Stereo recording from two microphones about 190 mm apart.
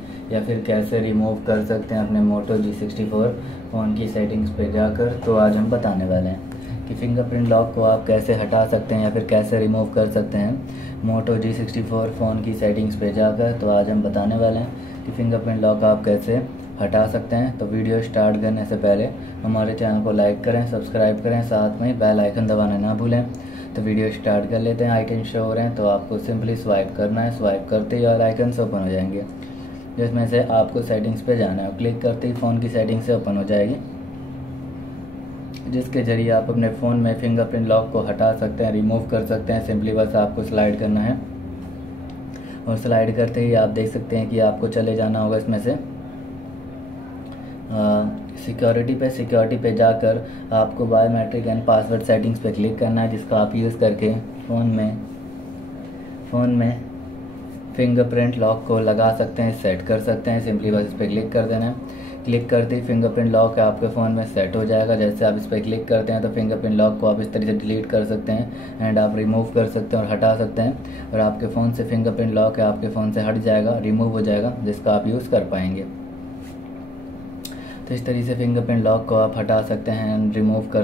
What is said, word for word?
या फिर कैसे रिमूव कर सकते हैं अपने मोटो जी सिक्सटी फोर फ़ोन की सेटिंग्स पे जाकर, तो आज हम बताने वाले हैं कि फिंगरप्रिंट लॉक को आप कैसे हटा सकते हैं या फिर कैसे रिमूव कर सकते हैं मोटो जी सिक्सटी फोर फ़ोन की सेटिंग्स पे जाकर। तो आज हम बताने वाले हैं कि फिंगरप्रिंट लॉक आप कैसे हटा सकते हैं। तो वीडियो स्टार्ट करने से पहले हमारे चैनल को लाइक करें, सब्सक्राइब करें, साथ में बेल आइकन दबाना ना भूलें। तो वीडियो स्टार्ट कर लेते हैं। आइकन शो हो रहे हैं तो आपको सिंपली स्वाइप करना है। स्वाइप करते ही और आइकन्स ओपन हो जाएंगे, जिसमें से आपको सेटिंग्स पे जाना है। क्लिक करते ही फ़ोन की सेटिंग से ओपन हो जाएगी, जिसके ज़रिए आप अपने फ़ोन में फिंगरप्रिंट लॉक को हटा सकते हैं, रिमूव कर सकते हैं। सिंपली बस आपको स्लाइड करना है और स्लाइड करते ही आप देख सकते हैं कि आपको चले जाना होगा इसमें से सिक्योरिटी पे। सिक्योरिटी पे जाकर आपको बायोमेट्रिक एंड पासवर्ड सेटिंग्स पे क्लिक करना है, जिसका आप यूज़ करके फ़ोन में फ़ोन में फिंगरप्रिंट लॉक को लगा सकते हैं, सेट कर सकते हैं। सिंपली बस इस पर क्लिक कर देना है। क्लिक करते ही फिंगरप्रिंट लॉक आपके फ़ोन में सेट हो जाएगा। जैसे आप इस पर क्लिक करते हैं तो फिंगरप्रिंट लॉक को आप इस तरीके से डिलीट कर सकते हैं एंड आप रिमूव कर सकते हैं और हटा सकते हैं, और आपके फ़ोन से फिंगरप्रिंट लॉक है आपके फ़ोन से हट जाएगा, रिमूव हो जाएगा, जिसका आप यूज़ कर पाएंगे। तो इस तरीके से फिंगरप्रिंट लॉक को आप हटा सकते हैं एंड रिमूव कर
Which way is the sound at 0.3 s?
30° left (ahead or behind).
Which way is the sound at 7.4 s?
40° left (ahead or behind).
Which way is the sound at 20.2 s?
45° left (ahead or behind).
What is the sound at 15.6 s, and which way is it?
Speech, 40° left (ahead or behind).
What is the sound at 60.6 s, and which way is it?
Speech, 45° left (ahead or behind).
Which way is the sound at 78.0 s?
40° left (ahead or behind).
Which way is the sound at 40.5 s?
45° left (ahead or behind).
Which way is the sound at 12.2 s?
45° left (ahead or behind).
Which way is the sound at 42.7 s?
40° left (ahead or behind).